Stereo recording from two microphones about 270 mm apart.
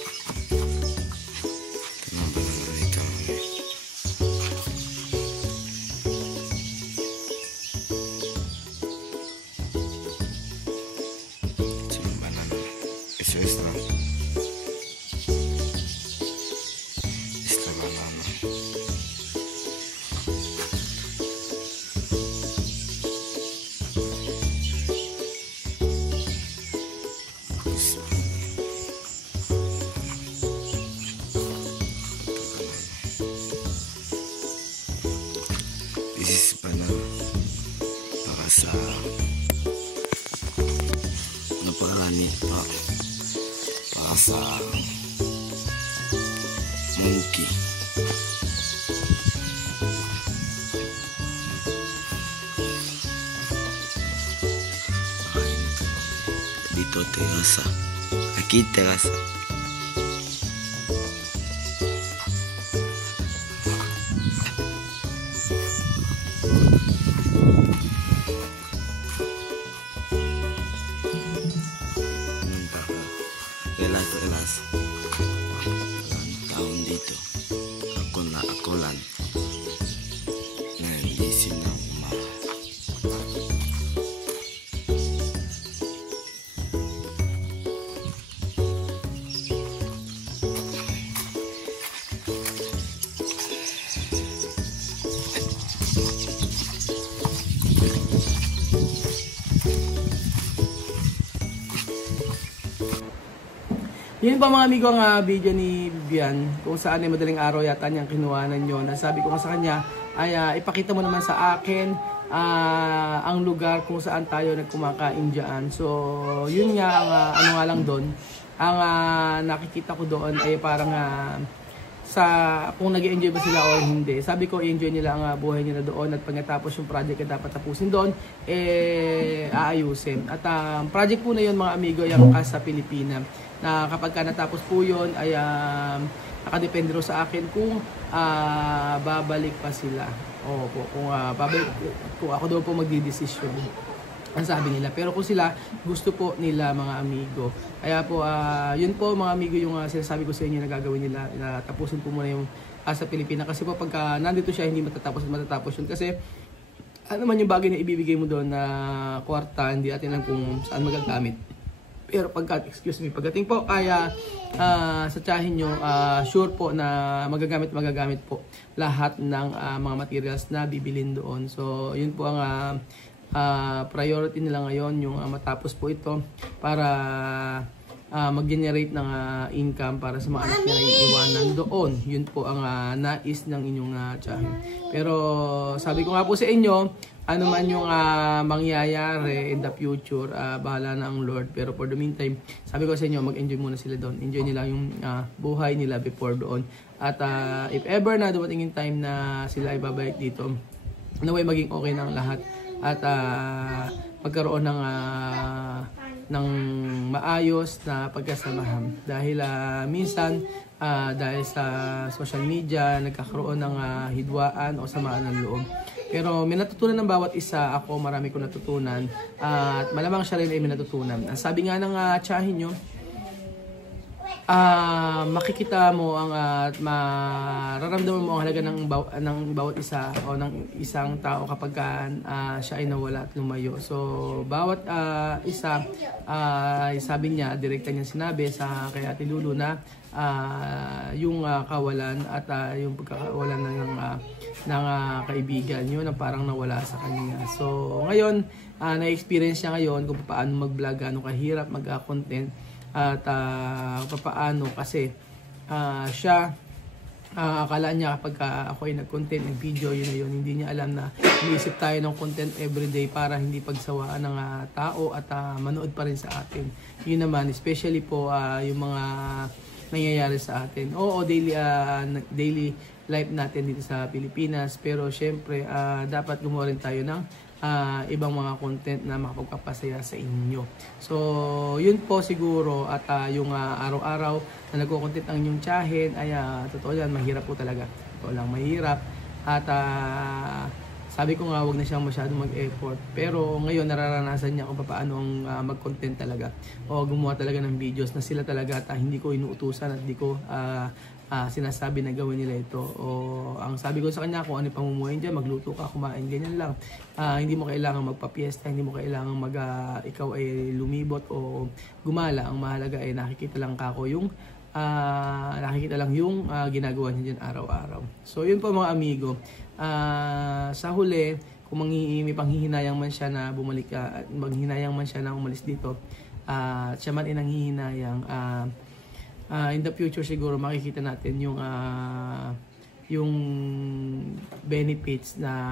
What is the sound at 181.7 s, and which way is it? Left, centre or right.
Speech, centre.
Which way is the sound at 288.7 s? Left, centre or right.
Centre.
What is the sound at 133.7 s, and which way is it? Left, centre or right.
Speech, centre.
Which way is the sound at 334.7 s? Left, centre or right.
Centre.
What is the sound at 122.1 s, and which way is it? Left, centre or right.
Speech, centre.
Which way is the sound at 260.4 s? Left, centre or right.
Centre.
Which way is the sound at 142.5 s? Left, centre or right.
Centre.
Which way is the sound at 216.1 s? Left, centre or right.
Centre.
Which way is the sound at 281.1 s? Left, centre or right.
Centre.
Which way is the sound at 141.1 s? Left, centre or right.
Centre.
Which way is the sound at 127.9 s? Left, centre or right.
Centre.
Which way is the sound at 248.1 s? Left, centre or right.
Centre.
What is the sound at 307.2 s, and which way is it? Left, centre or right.
A man's voice, centre.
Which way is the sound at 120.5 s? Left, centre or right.
Centre.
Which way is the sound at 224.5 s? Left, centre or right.
Centre.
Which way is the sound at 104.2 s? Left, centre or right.
Centre.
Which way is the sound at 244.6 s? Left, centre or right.
Centre.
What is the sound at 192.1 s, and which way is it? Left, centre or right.
A man's voice, centre.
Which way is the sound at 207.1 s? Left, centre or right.
Centre.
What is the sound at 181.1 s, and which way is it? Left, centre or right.
Speech, right.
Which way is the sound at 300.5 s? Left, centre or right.
Centre.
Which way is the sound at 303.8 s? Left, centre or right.
Centre.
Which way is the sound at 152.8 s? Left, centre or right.
Centre.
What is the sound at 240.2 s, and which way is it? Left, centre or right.
Speech, centre.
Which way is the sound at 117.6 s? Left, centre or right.
Centre.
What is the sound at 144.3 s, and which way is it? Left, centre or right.
Speech, centre.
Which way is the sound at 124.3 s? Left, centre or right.
Centre.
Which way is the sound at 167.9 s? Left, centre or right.
Centre.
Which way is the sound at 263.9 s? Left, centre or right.
Centre.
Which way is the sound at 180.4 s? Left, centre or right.
Right.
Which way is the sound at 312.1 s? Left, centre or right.
Centre.